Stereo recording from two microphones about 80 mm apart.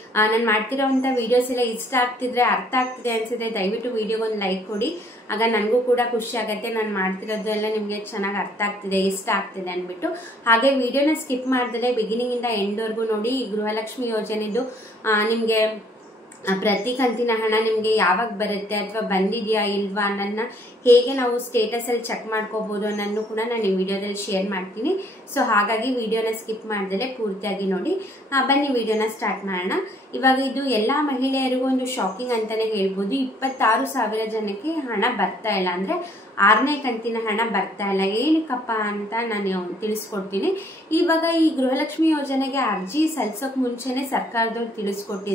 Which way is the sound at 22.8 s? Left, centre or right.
Left.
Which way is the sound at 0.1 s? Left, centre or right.
Left.